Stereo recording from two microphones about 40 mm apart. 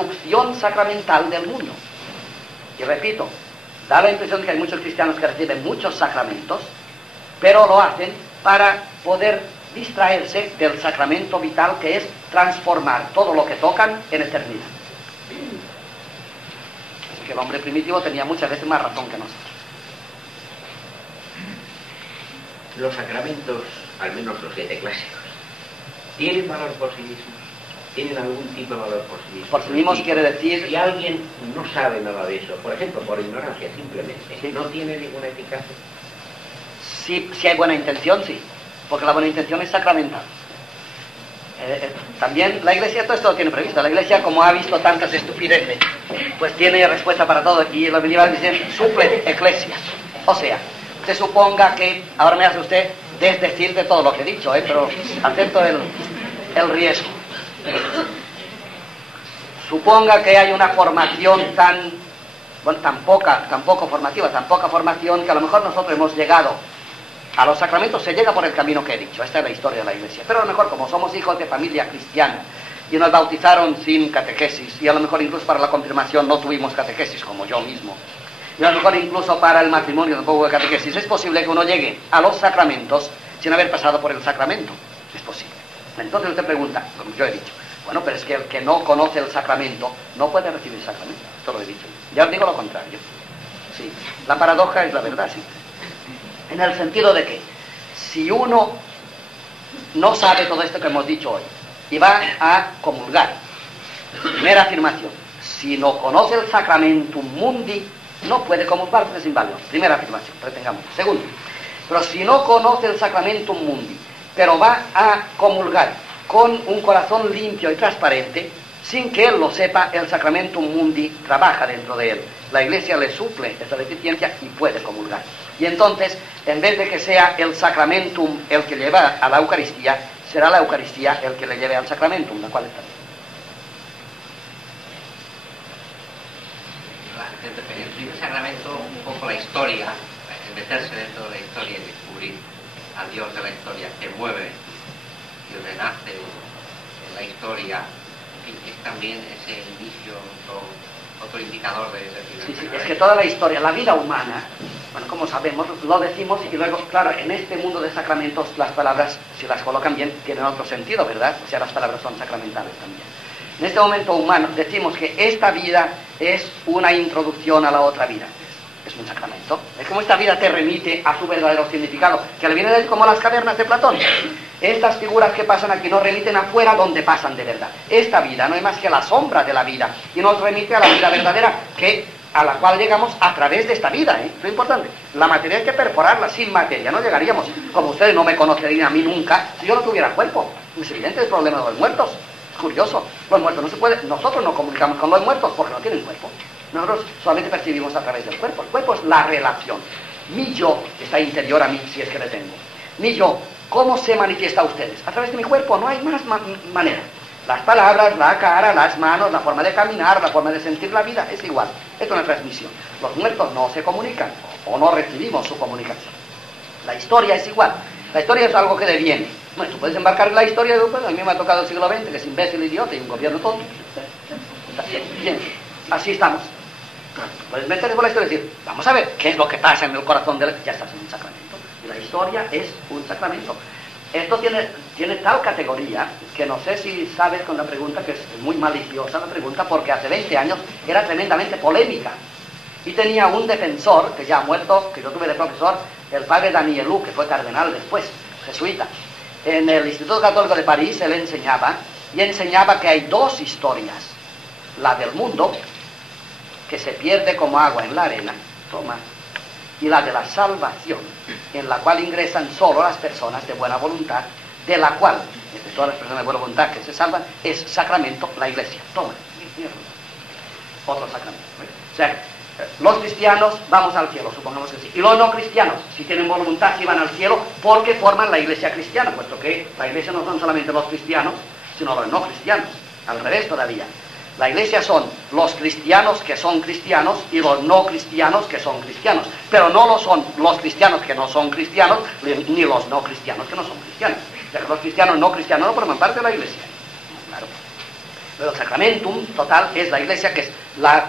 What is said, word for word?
unción sacramental del mundo. Y repito, da la impresión de que hay muchos cristianos que reciben muchos sacramentos, pero lo hacen para poder distraerse del sacramento vital que es transformar todo lo que tocan en eternidad. Así que el hombre primitivo tenía muchas veces más razón que nosotros. Los sacramentos, al menos los siete clásicos, ¿tienen valor por sí mismos? ¿Tienen algún tipo de valor por sí mismos? Por sí mismos quiere decir... Si alguien no sabe nada de eso, por ejemplo, por ignorancia simplemente, ¿sí? ¿No tiene ninguna eficacia? Sí, si hay buena intención, sí, porque la buena intención es sacramental. Eh, eh, también la Iglesia todo esto lo tiene previsto. La Iglesia, como ha visto tantas estupideces, pues tiene respuesta para todo. Y los medievales dicen, suple eclesia. O sea, usted suponga que, ahora me hace usted desdecir de todo lo que he dicho, ¿eh? Pero acepto el, el riesgo. Suponga que hay una formación tan, bueno, tan poca, tan poco formativa, tan poca formación, que a lo mejor nosotros hemos llegado a los sacramentos, se llega por el camino que he dicho. Esta es la historia de la Iglesia. Pero a lo mejor, como somos hijos de familia cristiana y nos bautizaron sin catequesis, y a lo mejor incluso para la confirmación no tuvimos catequesis, como yo mismo, y a lo mejor incluso para el matrimonio tampoco hubo catequesis, es posible que uno llegue a los sacramentos sin haber pasado por el sacramento. Es posible. Entonces usted pregunta, como yo he dicho, bueno, pero es que el que no conoce el sacramento no puede recibir el sacramento. Esto lo he dicho. Ya os digo lo contrario. Sí, la paradoja es la verdad, sí. En el sentido de que si uno no sabe todo esto que hemos dicho hoy y va a comulgar, primera afirmación, si no conoce el sacramentum mundi, no puede comulgar porque es inválido. Primera afirmación, retengamos. Segundo, pero si no conoce el sacramentum mundi, pero va a comulgar con un corazón limpio y transparente, sin que él lo sepa, el sacramentum mundi trabaja dentro de él. La Iglesia le suple esta deficiencia y puede comulgar. Y entonces, en vez de que sea el sacramentum el que lleva a la Eucaristía, será la Eucaristía el que le lleve al sacramentum, la cual está bien. El primer sacramento, un poco la historia, meterse dentro de la historia y descubrir al Dios de la historia que mueve y renace en la historia, es también ese inicio, otro, otro indicador de, de sí, sí, es que toda la historia, la vida humana, bueno, como sabemos, lo decimos y luego, claro, en este mundo de sacramentos las palabras, si las colocan bien, tienen otro sentido, ¿verdad? O sea, las palabras son sacramentales también. En este momento humano decimos que esta vida es una introducción a la otra vida. Es un sacramento. Es como esta vida te remite a su verdadero significado, que le viene de como las cavernas de Platón. Estas figuras que pasan aquí nos remiten afuera donde pasan de verdad. Esta vida no es más que la sombra de la vida y nos remite a la vida verdadera, que a la cual llegamos a través de esta vida, ¿eh? Lo importante. La materia hay que perforarla. Sin materia no llegaríamos. Como ustedes no me conocerían a mí nunca si yo no tuviera cuerpo. Es evidente el problema de los muertos. Es curioso. Los muertos no se pueden... Nosotros no comunicamos con los muertos porque no tienen cuerpo. Nosotros solamente percibimos a través del cuerpo. El cuerpo es la relación. Mi yo está interior a mí, si es que le tengo. Mi yo, ¿cómo se manifiesta a ustedes? A través de mi cuerpo, no hay más ma manera. Las palabras, la cara, las manos, la forma de caminar, la forma de sentir la vida, es igual. Esto es una transmisión. Los muertos no se comunican, o no recibimos su comunicación. La historia es igual. La historia es algo que deviene. Bueno, tú puedes embarcar en la historia de un pueblo. A mí me ha tocado el siglo veinte, que es imbécil, idiota y un gobierno tonto. Bien, bien. Así estamos. Puedes meterte por la historia y decir, vamos a ver qué es lo que pasa en el corazón del... Ya estás en un sacramento. Y la historia es un sacramento. Esto tiene, tiene tal categoría que no sé si sabes con la pregunta, que es muy maliciosa la pregunta, porque hace veinte años era tremendamente polémica. Y tenía un defensor, que ya ha muerto, que yo tuve de profesor, el padre Danielou, que fue cardenal después, jesuita. En el Instituto Católico de París él enseñaba, y enseñaba que hay dos historias. La del mundo, que se pierde como agua en la arena, toma, y la de la salvación, en la cual ingresan solo las personas de buena voluntad, de la cual, de todas las personas de buena voluntad que se salvan, es sacramento la Iglesia. Toma, otro sacramento. O sea, los cristianos vamos al cielo, supongamos que sí. Y los no cristianos, si tienen buena voluntad, sí van al cielo, porque forman la Iglesia cristiana, puesto que la Iglesia no son solamente los cristianos, sino los no cristianos, al revés todavía. La Iglesia son los cristianos que son cristianos y los no cristianos que son cristianos. Pero no lo son los cristianos que no son cristianos, ni los no cristianos que no son cristianos. O sea, que los cristianos no cristianos no forman parte de la Iglesia. Claro. Pero el sacramentum total es la Iglesia, que es la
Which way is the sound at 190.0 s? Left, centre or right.
Right.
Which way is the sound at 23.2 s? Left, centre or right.
Centre.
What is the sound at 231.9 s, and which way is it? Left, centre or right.
Speech, centre.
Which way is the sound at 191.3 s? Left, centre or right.
Centre.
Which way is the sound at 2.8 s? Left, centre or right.
Centre.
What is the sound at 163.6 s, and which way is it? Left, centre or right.
Speech, centre.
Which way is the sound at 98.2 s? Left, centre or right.
Centre.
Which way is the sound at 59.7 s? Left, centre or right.
Centre.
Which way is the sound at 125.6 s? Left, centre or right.
Centre.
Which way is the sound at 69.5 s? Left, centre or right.
Centre.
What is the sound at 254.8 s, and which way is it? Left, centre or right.
A man's voice, centre.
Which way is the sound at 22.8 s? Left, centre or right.
Centre.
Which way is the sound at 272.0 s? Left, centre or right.
Centre.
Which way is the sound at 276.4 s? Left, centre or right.
Centre.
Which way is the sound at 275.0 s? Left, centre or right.
Right.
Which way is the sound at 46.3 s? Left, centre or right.
Right.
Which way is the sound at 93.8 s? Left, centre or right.
Centre.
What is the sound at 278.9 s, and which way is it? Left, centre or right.
A man's voice, centre.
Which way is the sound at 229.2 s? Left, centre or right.
Right.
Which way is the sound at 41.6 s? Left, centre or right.
Centre.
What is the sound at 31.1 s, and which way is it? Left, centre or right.
A man's voice, right.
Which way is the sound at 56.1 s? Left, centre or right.
Centre.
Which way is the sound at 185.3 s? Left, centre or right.
Right.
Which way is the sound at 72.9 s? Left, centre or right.
Centre.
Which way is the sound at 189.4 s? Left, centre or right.
Centre.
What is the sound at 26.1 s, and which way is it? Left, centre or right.
A man's voice, right.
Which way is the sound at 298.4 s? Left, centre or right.
Centre.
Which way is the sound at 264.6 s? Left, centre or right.
Right.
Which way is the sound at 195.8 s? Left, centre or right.
Right.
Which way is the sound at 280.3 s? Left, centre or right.
Centre.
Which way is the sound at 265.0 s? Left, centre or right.
Centre.